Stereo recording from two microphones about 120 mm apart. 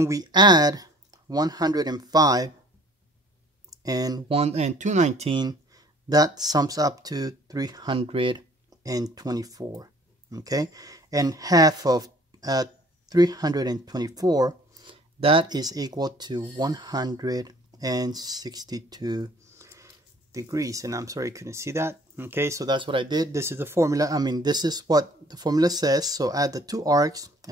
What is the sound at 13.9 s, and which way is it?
Speech, 30° right (ahead or behind).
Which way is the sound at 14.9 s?
50° right (ahead or behind).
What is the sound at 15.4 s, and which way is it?
Speech, 35° right (ahead or behind).